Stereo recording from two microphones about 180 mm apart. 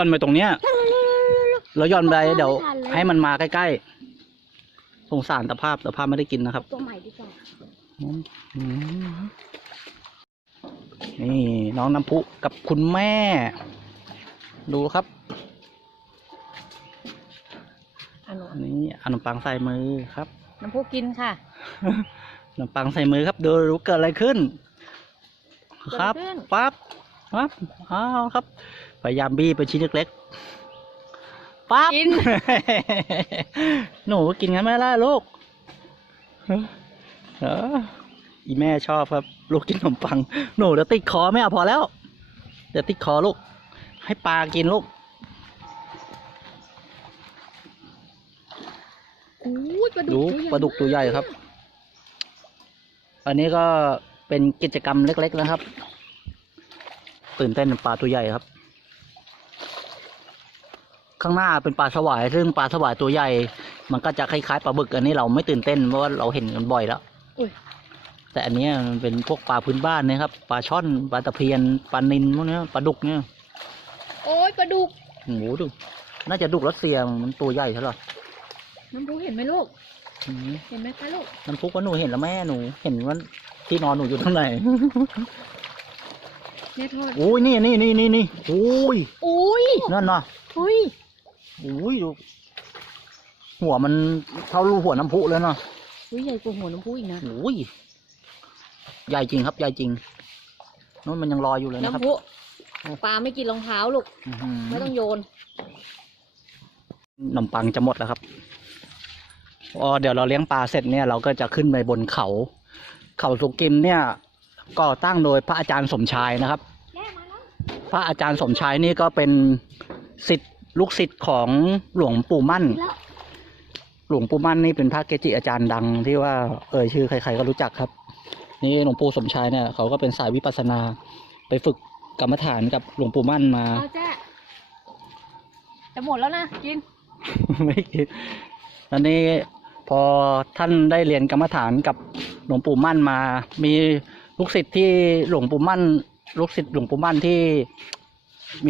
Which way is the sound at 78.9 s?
55° left (ahead or behind).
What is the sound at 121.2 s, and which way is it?
Speech, 10° right (ahead or behind).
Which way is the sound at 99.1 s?
Centre (ahead or behind).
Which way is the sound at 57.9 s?
10° right (ahead or behind).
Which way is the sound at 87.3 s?
10° left (ahead or behind).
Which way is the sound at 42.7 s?
Centre (ahead or behind).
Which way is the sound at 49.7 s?
60° left (ahead or behind).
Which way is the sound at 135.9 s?
10° right (ahead or behind).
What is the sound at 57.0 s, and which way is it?
Pour, 5° right (ahead or behind).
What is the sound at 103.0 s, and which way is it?
Speech, 30° left (ahead or behind).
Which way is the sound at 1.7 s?
5° left (ahead or behind).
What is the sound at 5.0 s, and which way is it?
Speech, centre (ahead or behind).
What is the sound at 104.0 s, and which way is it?
Speech, 10° left (ahead or behind).